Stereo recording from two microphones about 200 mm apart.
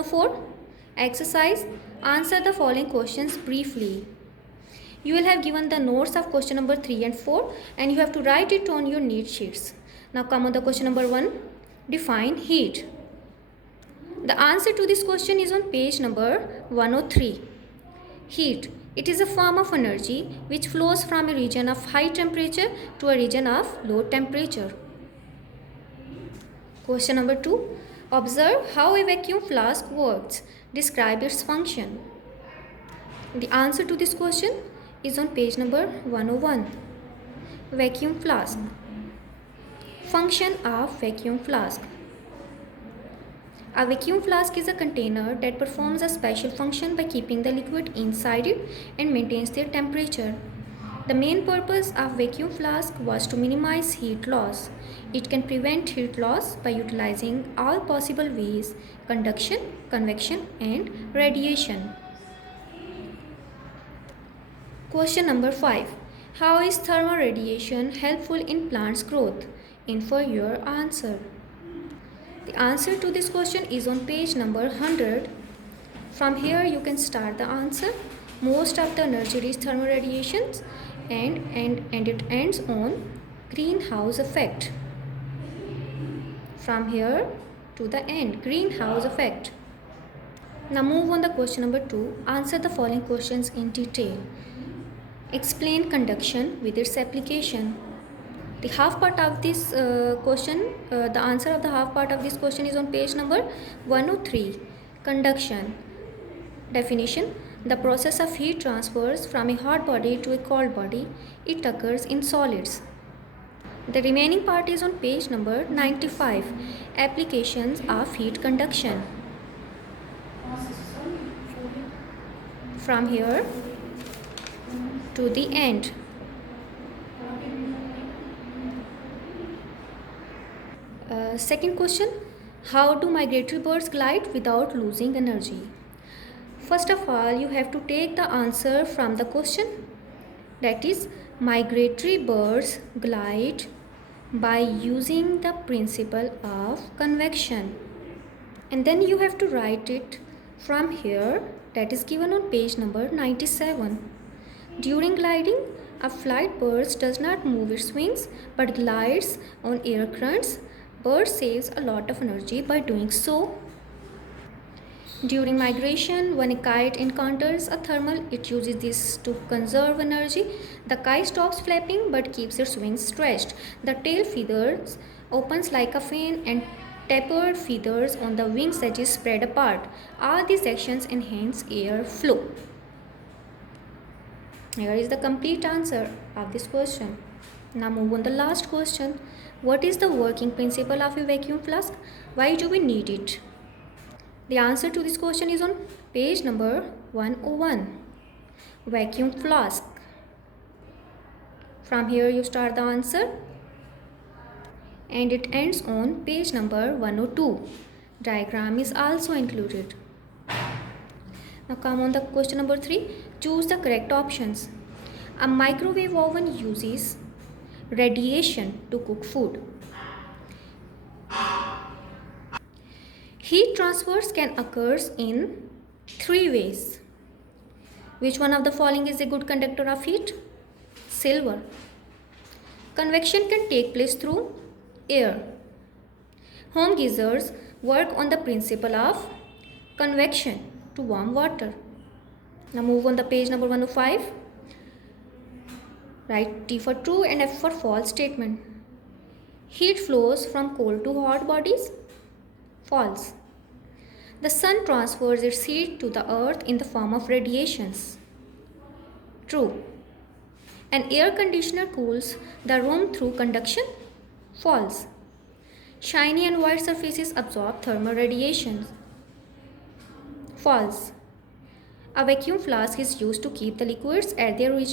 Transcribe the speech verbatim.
four. Exercise. Answer the following questions briefly. You will have given the notes of question number three and four and you have to write it on your neat sheets. Now come on the question number one. Define heat. The answer to this question is on page number one oh three. Heat. It is a form of energy which flows from a region of high temperature to a region of low temperature. Question number two. Observe how a vacuum flask works. Describe its function. The answer to this question is on page number one oh one. Vacuum flask. Function of vacuum flask. A vacuum flask is a container that performs a special function by keeping the liquid inside it and maintains their temperature. The main purpose of vacuum flask was to minimize heat loss. It can prevent heat loss by utilizing all possible ways: conduction, convection, and radiation. Question number five. How is thermal radiation helpful in plants' growth? Infer your answer. The answer to this question is on page number one hundred. From here you can start the answer. Most of the energy is thermal radiations and, and, and it ends on greenhouse effect. From here to the end, greenhouse effect. Now move on the question number two. Answer the following questions in detail. Explain conduction with its application. The half part of this uh, question, uh, the answer of the half part of this question is on page number one oh three. Conduction. Definition. The process of heat transfers from a hot body to a cold body. It occurs in solids. The remaining part is on page number ninety-five. Applications of heat conduction. From here to the end. Uh, second question. How do migratory birds glide without losing energy? First of all, you have to take the answer from the question. That is, migratory birds glide by using the principle of convection. And then you have to write it from here, that is given on page number ninety-seven. During gliding, a flight bird does not move its wings but glides on air currents. Bird saves a lot of energy by doing so. During migration, when a kite encounters a thermal, it uses this to conserve energy. The kite stops flapping but keeps its wings stretched. The tail feathers opens like a fan and tapered feathers on the wings edges spread apart. All these actions enhance air flow. Here is the complete answer of this question. Now move on to the last question. What is the working principle of a vacuum flask? Why do we need it? The answer to this question is on page number one oh one. Vacuum flask. From here you start the answer and it ends on page number one oh two. Diagram is also included. Now come on the question number three. Choose the correct options. A microwave oven uses radiation to cook food. Heat transfers can occur in three ways. Which one of the following is a good conductor of heat? Silver. Convection can take place through air. Home geysers work on the principle of convection to warm water. Now move on the page number one oh five. Write T for true and F for false statement. Heat flows from cold to hot bodies. False. The sun transfers its heat to the earth in the form of radiations. True. An air conditioner cools the room through conduction. False. Shiny and white surfaces absorb thermal radiations. False. A vacuum flask is used to keep the liquids at their original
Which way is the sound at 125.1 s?
45° right (ahead or behind).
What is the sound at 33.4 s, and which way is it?
A woman's voice, 50° right (ahead or behind).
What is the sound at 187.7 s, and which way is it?
A woman's voice, 50° right (ahead or behind).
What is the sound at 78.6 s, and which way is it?
A woman's voice, 50° right (ahead or behind).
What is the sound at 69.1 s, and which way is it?
A woman's voice, 50° right (ahead or behind).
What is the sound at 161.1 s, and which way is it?
A woman's voice, 50° right (ahead or behind).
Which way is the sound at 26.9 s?
50° right (ahead or behind).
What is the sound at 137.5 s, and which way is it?
A woman's voice, 55° right (ahead or behind).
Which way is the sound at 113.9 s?
50° right (ahead or behind).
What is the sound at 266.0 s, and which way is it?
A woman's voice, 50° right (ahead or behind).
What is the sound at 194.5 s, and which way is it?
A woman's voice, 50° right (ahead or behind).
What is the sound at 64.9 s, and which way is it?
A woman's voice, 50° right (ahead or behind).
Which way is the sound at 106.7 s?
55° right (ahead or behind).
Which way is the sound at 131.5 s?
50° right (ahead or behind).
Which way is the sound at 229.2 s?
50° right (ahead or behind).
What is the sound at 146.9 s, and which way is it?
A woman's voice, 50° right (ahead or behind).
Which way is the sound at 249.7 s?
50° right (ahead or behind).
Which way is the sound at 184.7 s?
45° right (ahead or behind).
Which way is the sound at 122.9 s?
55° right (ahead or behind).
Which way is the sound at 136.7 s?
50° right (ahead or behind).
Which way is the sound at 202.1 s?
55° right (ahead or behind).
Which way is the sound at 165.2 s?
50° right (ahead or behind).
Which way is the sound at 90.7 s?
50° right (ahead or behind).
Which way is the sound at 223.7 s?
45° right (ahead or behind).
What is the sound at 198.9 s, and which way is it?
A woman's voice, 55° right (ahead or behind).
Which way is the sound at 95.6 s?
50° right (ahead or behind).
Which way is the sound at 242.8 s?
50° right (ahead or behind).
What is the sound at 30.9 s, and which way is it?
A woman's voice, 50° right (ahead or behind).